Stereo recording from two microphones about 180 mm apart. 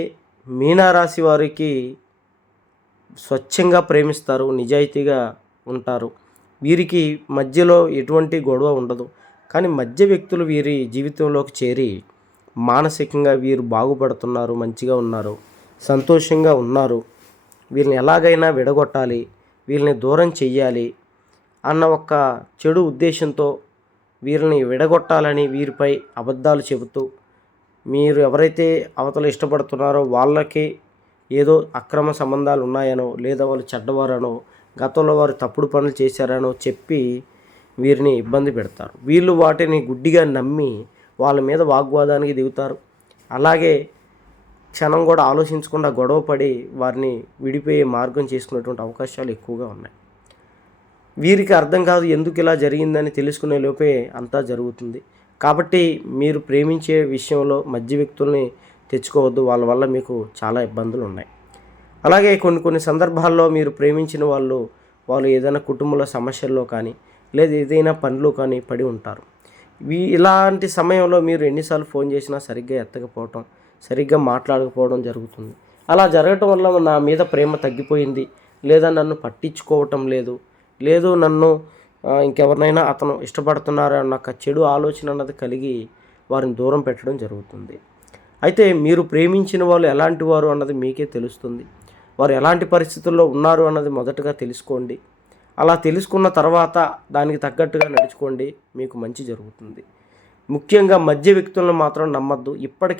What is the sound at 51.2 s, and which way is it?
Speech, 15° left (ahead or behind).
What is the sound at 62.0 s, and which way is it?
Speech, 20° left (ahead or behind).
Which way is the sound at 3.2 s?
15° left (ahead or behind).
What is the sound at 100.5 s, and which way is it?
Speech, 10° left (ahead or behind).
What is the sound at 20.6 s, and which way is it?
A man's voice, 15° left (ahead or behind).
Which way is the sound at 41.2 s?
20° left (ahead or behind).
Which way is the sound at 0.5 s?
15° left (ahead or behind).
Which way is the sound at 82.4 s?
30° left (ahead or behind).